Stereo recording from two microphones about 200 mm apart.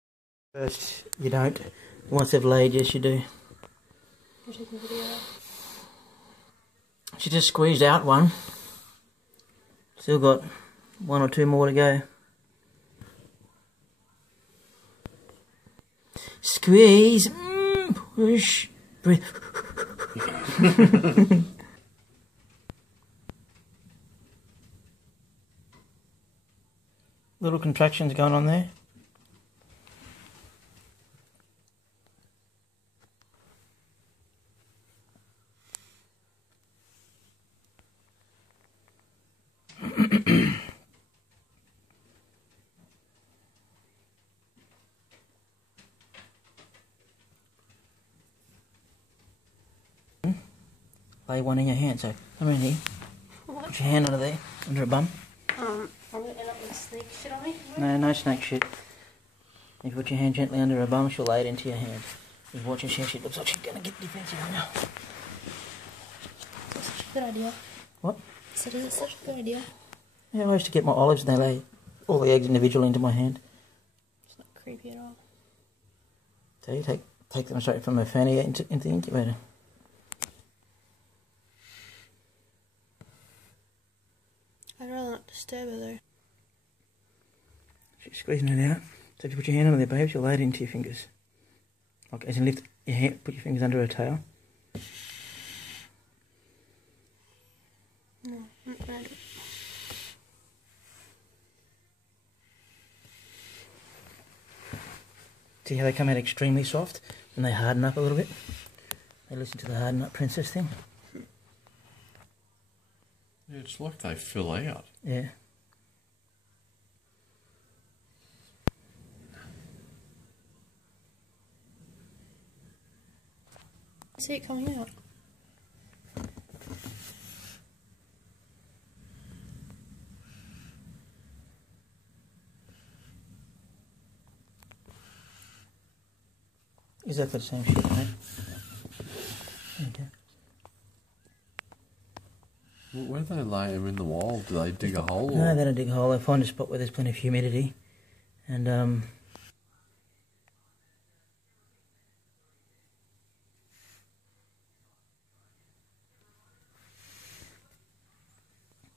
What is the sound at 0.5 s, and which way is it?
Speech, 5° right (ahead or behind).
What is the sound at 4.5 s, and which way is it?
Speech, 5° left (ahead or behind).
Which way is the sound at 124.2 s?
40° right (ahead or behind).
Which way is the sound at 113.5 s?
5° left (ahead or behind).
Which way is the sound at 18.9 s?
Centre (ahead or behind).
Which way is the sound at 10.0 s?
10° right (ahead or behind).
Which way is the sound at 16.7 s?
10° right (ahead or behind).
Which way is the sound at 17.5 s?
10° right (ahead or behind).